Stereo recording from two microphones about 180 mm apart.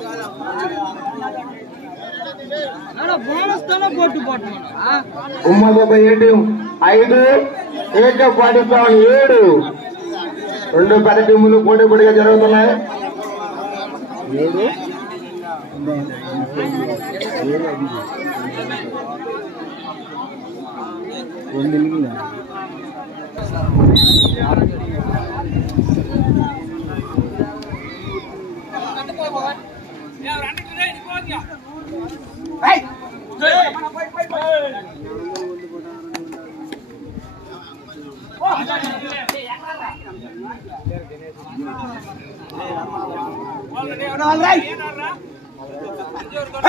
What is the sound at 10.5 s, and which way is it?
A man's voice, 65° left (ahead or behind).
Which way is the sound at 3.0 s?
70° left (ahead or behind).